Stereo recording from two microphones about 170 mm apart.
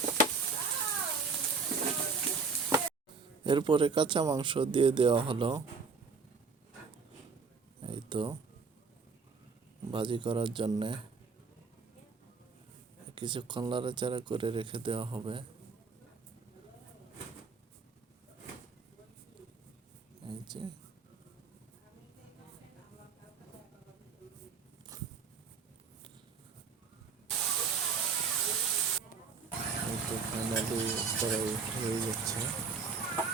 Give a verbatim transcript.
এরপরে কাঁচা মাংস দিয়ে দেওয়া হলো। এই তো ভাজি করার জন্যে কিছুক্ষণ নাড়াচাড়া করে রেখে দেওয়া হবে। এই যে ফাইনালি কড়াই হয়ে যাচ্ছে।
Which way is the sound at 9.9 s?
30° right (ahead or behind).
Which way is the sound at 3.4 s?
30° right (ahead or behind).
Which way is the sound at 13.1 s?
30° right (ahead or behind).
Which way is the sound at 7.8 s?
30° right (ahead or behind).